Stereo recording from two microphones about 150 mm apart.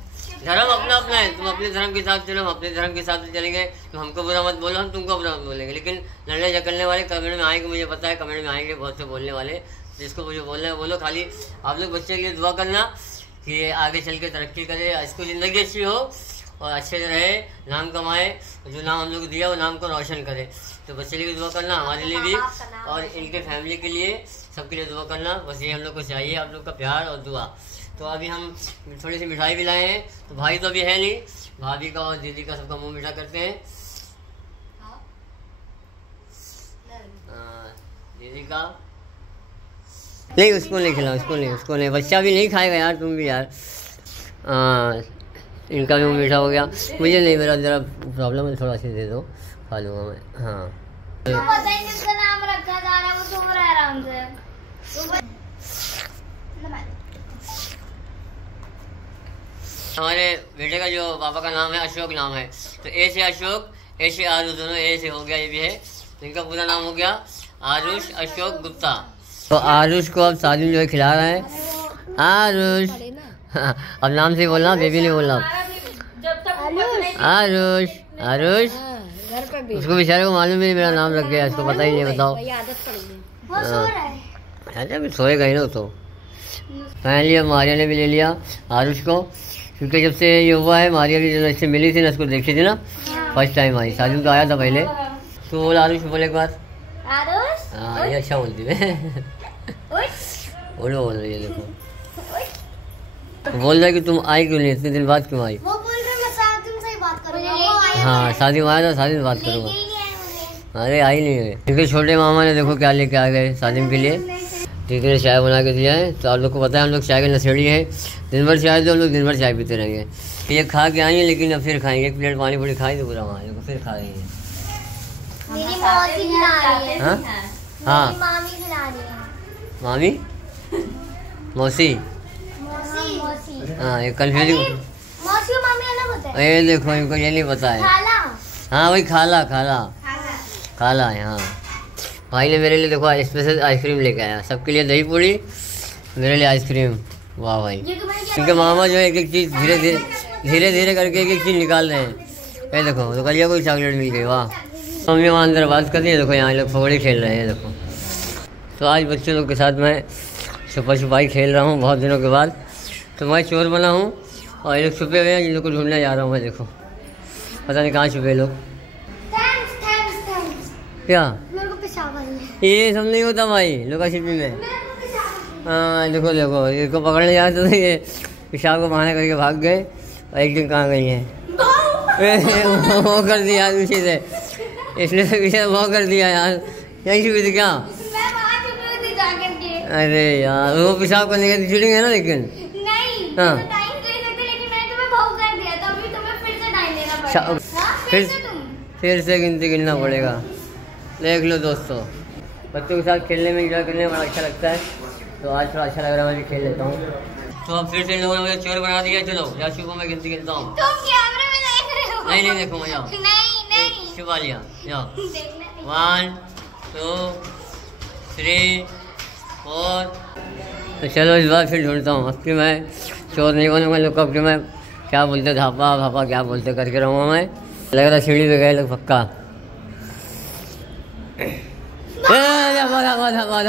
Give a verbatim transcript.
धर्म अपना अपना है, तुम अपने धर्म के हिसाब से चलो, हम अपने धर्म के हिसाब से चलेंगे। तुम हमको बुरा मत बोलो, हम तुमको बुरा मत बोलेंगे। लेकिन लड़ने झगड़ने वाले कमेंट में आएंगे, मुझे पता है कमेंट में आएंगे बहुत से बोलने वाले। जिसको मुझे बोलना है बोलो, खाली आप लोग बच्चे के लिए दुआ करना कि आगे चल के तरक्की करे, इसको ज़िंदगी अच्छी हो और अच्छे से रहे, नाम कमाए, जो नाम हम लोग दिया वो नाम को रोशन करे। तो बच्चे के लिए दुआ करना, हमारे लिए भी और इनके फैमिली के लिए, सबके लिए दुआ करना। बस ये हम लोग को चाहिए, आप लोग का प्यार और दुआ। तो अभी हम थोड़ी सी मिठाई भी लाए हैं। तो भाई तो अभी है नहीं, भाभी का और दीदी का सबका मुंह मीठा करते हैं। दीदी का नहीं, उसको नहीं खिलाओ, उसको नहीं, उसको नहीं, बच्चा भी नहीं खाएगा यार, तुम भी यार। आ, इनका भी मुंह मीठा हो गया, मुझे नहीं, मेरा ज़रा प्रॉब्लम है, थोड़ा सी दे दो, खा लूँगा मैं। हाँ पता ही किसका नाम रखा जा रहा है, वो सो रहा है आराम से। हमारे बेटे का जो पापा का नाम है अशोक नाम है, तो ए से अशोक, ए से आरुष, दोनों ए से हो गया, ये भी है। इनका पूरा नाम हो गया आरुष अशोक गुप्ता। तो आरुष को अब साजिद जो है खिला रहा है। आरुष अब नाम से बोलना, बेबी नहीं बोलना। आरुष आरुष उसको बेचारे को मालूम नहीं मेरा नाम रख गया, इसको पता ही नहीं। बताओ, अच्छा भी सोएगा ही ना। तो फाइनली अब मारिया ने भी ले लिया आरुष को, क्योंकि जब से ये हुआ है मारिया भी जो इससे मिली थी ना, उसको देखी थी ना फर्स्ट टाइम आई। साजिद तो आया था पहले। तो बोल आरुष, बोले एक बार। हाँ ये अच्छा बोलती है, बोलो बोल रही है, देखो बोल रहा है कि तुम आई क्यों नहीं, इतने दिन बाद क्यों आई। वो बोल रहे मैं साजिद से ही बात करूंगा। हाँ साजिद आया था, साजिद बात करूँगा। अरे आई नहीं है, क्योंकि छोटे मामा ने देखो क्या लेके आ गए साजिद के लिए। ठीक है, चाय बना के दिया है। तो आप लोग को पता है हम लोग चाय के नशेड़ी हैं, दिन भर चाय तो हम लोग दिन भर चाय पीते रहेंगे। ये खा के आएंगे, लेकिन अब फिर खाएंगे। एक प्लेट पानी पूरी खाई तो पूरा वहाँ को फिर खाएंगे। हाँ हाँ मामी मौसी, हाँ ये कन्फ्यूजिंग, ये देखो इनको ये नहीं पता है। हाँ वही खाला खाला खाला है। हाँ भाई ने मेरे लिए देखो स्पेशल आइसक्रीम लेके आया, सबके लिए दही पूड़ी, मेरे लिए आइसक्रीम। वाह भाई, क्योंकि मामा जो है एक एक चीज़ धीरे धीरे धीरे धीरे करके एक एक चीज़ निकाल रहे हैं। ये देखो तो कलिया कोई चॉकलेट मिल गई। वाह, मम्मी वहाँ अंदर बात कर रही है, देखो यहाँ लोग फगड़े खेल रहे हैं। देखो तो आज बच्चों लोग के साथ मैं छुपा छुपाई खेल रहा हूँ बहुत दिनों के बाद। तो मैं चोर बना हूँ और ये लोग छुपे हुए हैं, जिन लोग को ढूंढने जा रहा हूँ मैं। देखो पता नहीं कहाँ छुपे लोग। क्या ये सब नहीं होता भाई लुका छिपी में। हाँ देखो देखो इसको पकड़ने जाए तो ये पेशाब को बहाना करके भाग गए, और एक दिन कहाँ गई है वो कर दिया उसी से, इसने तो पीछे वो कर दिया यार। यही छुपी थी क्या? अरे यार वो पेशाब करने के छुड़ेंगे ना, लेकिन हाँ फिर फिर से गिनती गिनना पड़ेगा। देख लो दोस्तों, बच्चों के साथ खेलने में एंजॉय करने में बड़ा अच्छा लगता है। तो आज थोड़ा अच्छा लग रहा है, मैं भी खेल लेता हूँ। तो अब फिर से इन लोगों ने मुझे चोर बना दिया। चलो या छुपो, मैं गिनती गिनता हूँ। नहीं नहीं देखो मजा, छुपा लिया। One two three four. तो चलो इस बार फिर ढूंढता हूँ। अब कि मैं चोर नहीं बनूँगा, लोग अब कि मैं क्या बोलते धापा भापा क्या बोलते करके रहूँगा मैं। लग रहा सीढ़ी पे गए लोग पक्का।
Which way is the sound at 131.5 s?
Centre (ahead or behind).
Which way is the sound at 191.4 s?
20° left (ahead or behind).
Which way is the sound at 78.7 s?
85° left.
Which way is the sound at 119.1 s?
15° left (ahead or behind).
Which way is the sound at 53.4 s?
50° right (ahead or behind).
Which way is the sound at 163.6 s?
Centre (ahead or behind).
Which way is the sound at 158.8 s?
Centre (ahead or behind).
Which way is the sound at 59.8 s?
Centre (ahead or behind).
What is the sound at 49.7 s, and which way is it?
Speech, 40° right (ahead or behind).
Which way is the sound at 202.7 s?
15° left (ahead or behind).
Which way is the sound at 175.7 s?
20° left (ahead or behind).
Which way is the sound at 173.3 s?
10° left (ahead or behind).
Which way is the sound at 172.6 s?
10° left (ahead or behind).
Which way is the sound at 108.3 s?
Centre (ahead or behind).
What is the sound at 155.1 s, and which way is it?
Speech, centre (ahead or behind).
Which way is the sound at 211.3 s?
Centre (ahead or behind).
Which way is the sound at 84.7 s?
15° left (ahead or behind).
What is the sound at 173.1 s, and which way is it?
Speech, 20° left (ahead or behind).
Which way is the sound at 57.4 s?
Centre (ahead or behind).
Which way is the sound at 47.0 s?
10° right (ahead or behind).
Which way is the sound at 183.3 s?
5° left (ahead or behind).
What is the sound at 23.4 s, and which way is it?
Speech, 20° right (ahead or behind).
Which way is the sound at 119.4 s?
5° left (ahead or behind).